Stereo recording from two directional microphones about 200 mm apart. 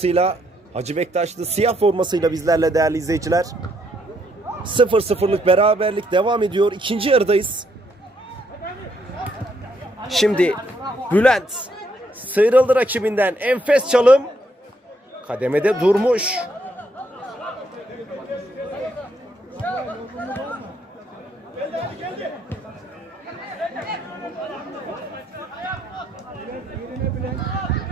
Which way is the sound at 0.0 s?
30° right (ahead or behind).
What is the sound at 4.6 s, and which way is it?
A man's voice, 25° right (ahead or behind).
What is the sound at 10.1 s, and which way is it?
A man's voice, centre (ahead or behind).